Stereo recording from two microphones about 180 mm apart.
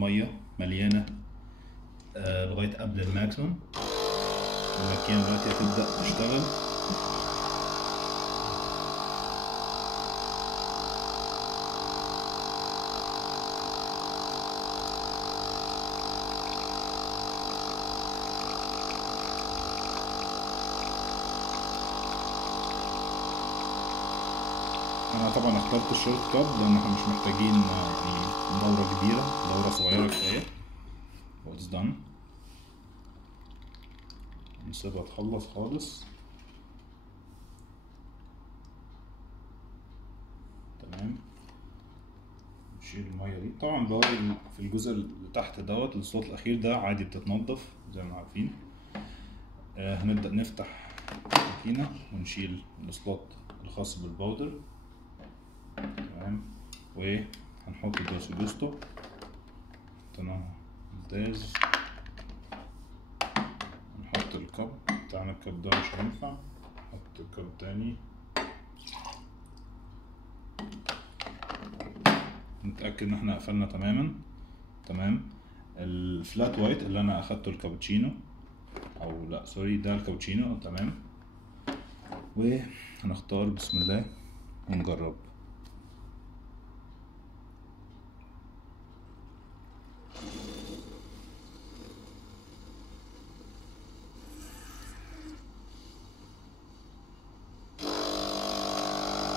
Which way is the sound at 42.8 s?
60° right (ahead or behind).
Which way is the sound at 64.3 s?
60° right (ahead or behind).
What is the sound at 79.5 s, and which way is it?
Speech, 60° right (ahead or behind).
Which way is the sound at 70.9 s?
Centre (ahead or behind).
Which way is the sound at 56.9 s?
55° right (ahead or behind).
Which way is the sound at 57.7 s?
55° right (ahead or behind).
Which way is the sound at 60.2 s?
60° right (ahead or behind).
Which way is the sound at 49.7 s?
55° right (ahead or behind).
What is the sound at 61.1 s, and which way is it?
Speech, 60° right (ahead or behind).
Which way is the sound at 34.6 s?
60° right (ahead or behind).